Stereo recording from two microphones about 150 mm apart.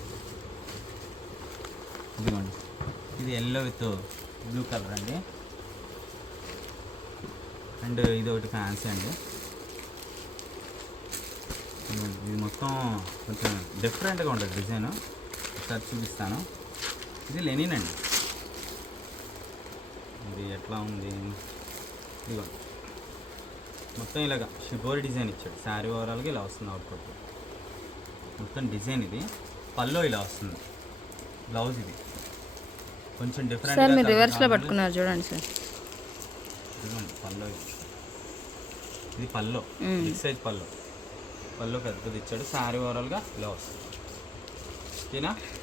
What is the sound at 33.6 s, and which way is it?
Speech, 10° right (ahead or behind).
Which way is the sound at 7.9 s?
10° right (ahead or behind).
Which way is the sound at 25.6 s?
5° right (ahead or behind).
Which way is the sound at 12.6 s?
15° right (ahead or behind).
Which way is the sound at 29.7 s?
Centre (ahead or behind).